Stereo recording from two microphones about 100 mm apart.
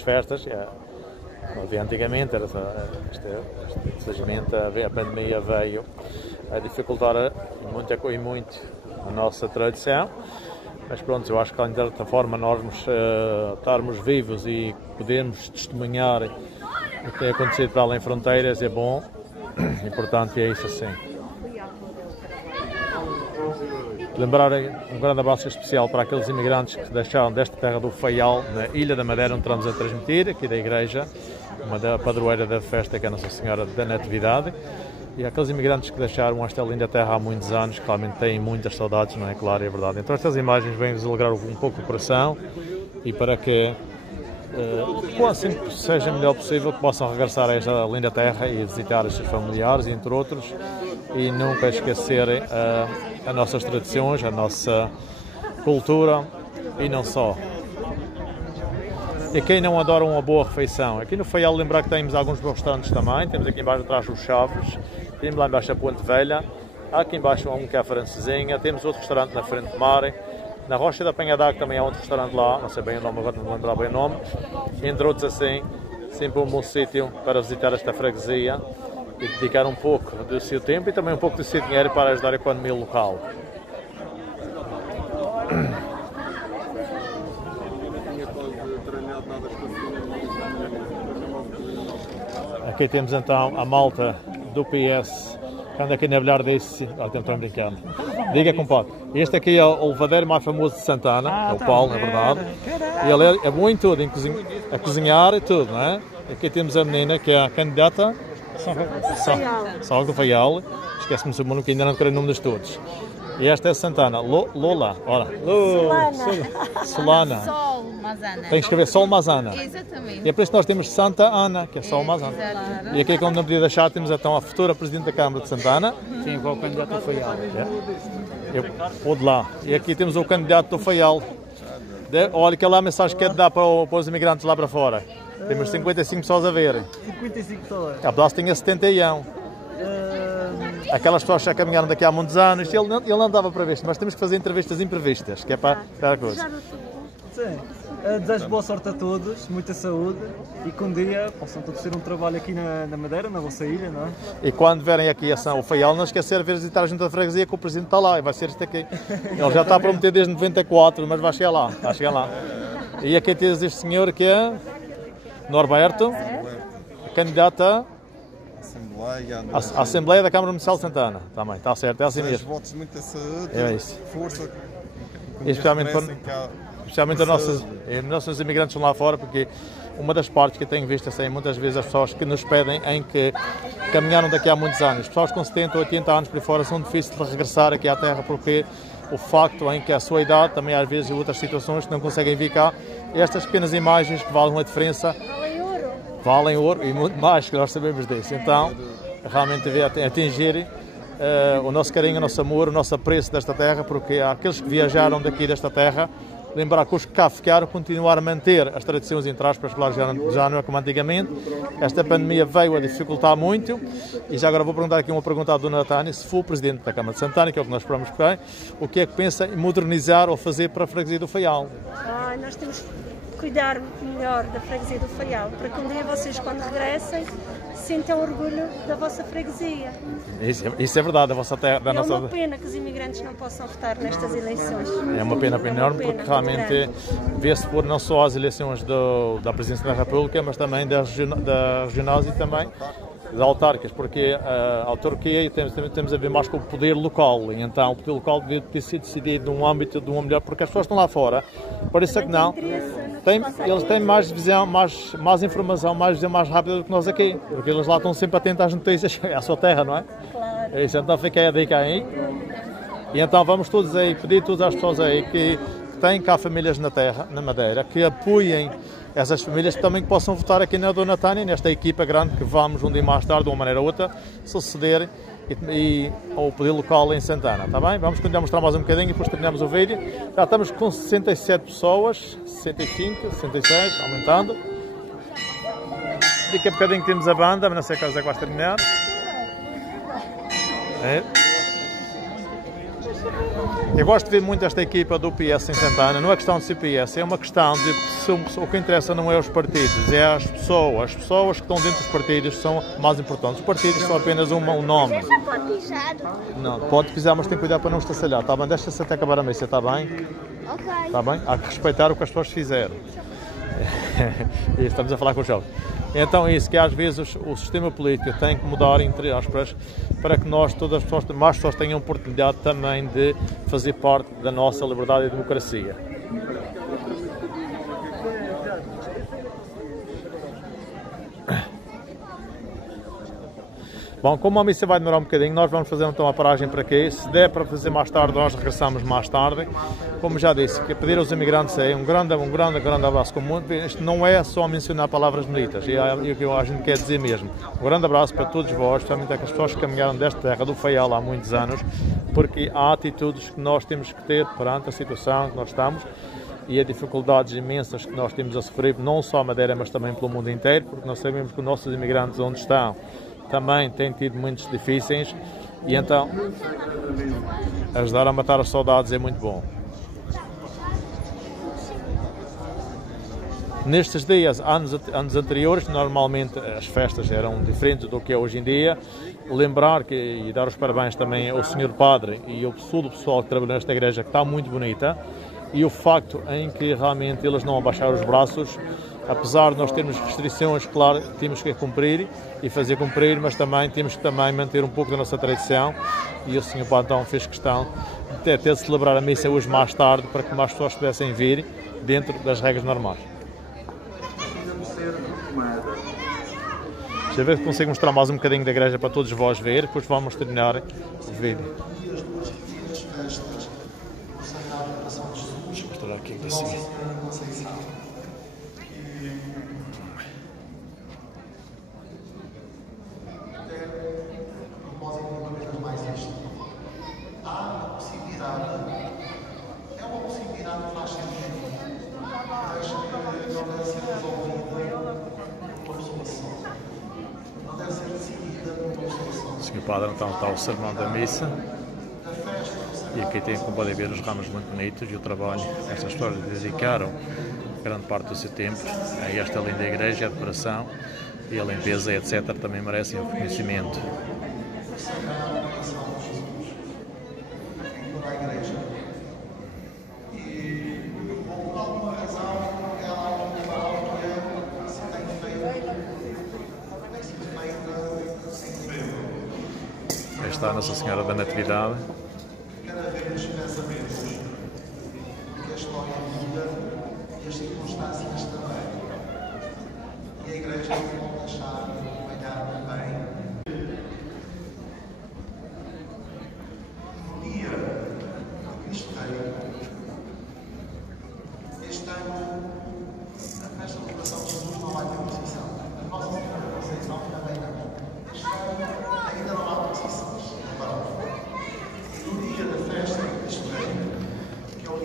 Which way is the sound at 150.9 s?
20° left (ahead or behind).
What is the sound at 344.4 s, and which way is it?
A man's voice, 55° left (ahead or behind).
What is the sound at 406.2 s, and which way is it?
Children playing, 15° right (ahead or behind).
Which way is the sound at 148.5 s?
30° left (ahead or behind).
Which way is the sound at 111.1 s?
90° left.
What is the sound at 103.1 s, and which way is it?
A man's voice, 55° left (ahead or behind).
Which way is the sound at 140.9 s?
45° left (ahead or behind).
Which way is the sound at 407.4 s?
45° left (ahead or behind).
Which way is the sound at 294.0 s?
40° left (ahead or behind).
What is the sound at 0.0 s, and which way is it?
Speech, 50° left (ahead or behind).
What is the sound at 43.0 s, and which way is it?
A man's voice, 80° left.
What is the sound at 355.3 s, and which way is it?
A man's voice, 45° left (ahead or behind).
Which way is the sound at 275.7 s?
45° left (ahead or behind).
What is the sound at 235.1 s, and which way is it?
Speech, 50° left (ahead or behind).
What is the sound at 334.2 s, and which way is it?
Speech, 50° left (ahead or behind).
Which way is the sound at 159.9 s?
55° left (ahead or behind).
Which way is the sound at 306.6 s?
45° left (ahead or behind).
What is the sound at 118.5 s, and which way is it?
A man's voice, 65° left (ahead or behind).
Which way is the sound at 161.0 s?
60° left (ahead or behind).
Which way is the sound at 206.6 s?
50° left (ahead or behind).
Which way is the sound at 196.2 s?
50° left (ahead or behind).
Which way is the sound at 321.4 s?
35° left (ahead or behind).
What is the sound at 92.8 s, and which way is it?
A man's voice, 55° left (ahead or behind).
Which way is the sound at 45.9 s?
55° left (ahead or behind).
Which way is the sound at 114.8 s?
60° left (ahead or behind).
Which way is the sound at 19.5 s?
70° left (ahead or behind).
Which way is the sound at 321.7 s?
50° left (ahead or behind).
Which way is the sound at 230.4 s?
55° left (ahead or behind).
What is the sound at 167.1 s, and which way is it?
A man's voice, 55° left (ahead or behind).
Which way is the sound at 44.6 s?
70° left (ahead or behind).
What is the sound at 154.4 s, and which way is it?
Speech, 45° left (ahead or behind).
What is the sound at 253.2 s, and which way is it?
A man's voice, 60° left (ahead or behind).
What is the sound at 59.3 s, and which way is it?
Speech, 55° left (ahead or behind).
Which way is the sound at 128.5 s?
55° left (ahead or behind).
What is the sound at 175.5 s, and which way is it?
A man's voice, 50° left (ahead or behind).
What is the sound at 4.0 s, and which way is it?
Speech, 45° left (ahead or behind).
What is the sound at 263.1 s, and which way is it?
Speech, 55° left (ahead or behind).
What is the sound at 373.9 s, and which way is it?
A man's voice, 55° left (ahead or behind).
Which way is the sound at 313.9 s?
45° left (ahead or behind).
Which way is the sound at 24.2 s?
55° left (ahead or behind).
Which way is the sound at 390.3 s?
60° left (ahead or behind).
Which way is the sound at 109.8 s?
85° left.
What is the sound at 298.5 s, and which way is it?
Speech, 40° left (ahead or behind).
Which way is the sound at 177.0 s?
60° left (ahead or behind).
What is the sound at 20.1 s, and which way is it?
Speech, 50° left (ahead or behind).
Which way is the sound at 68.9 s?
50° left (ahead or behind).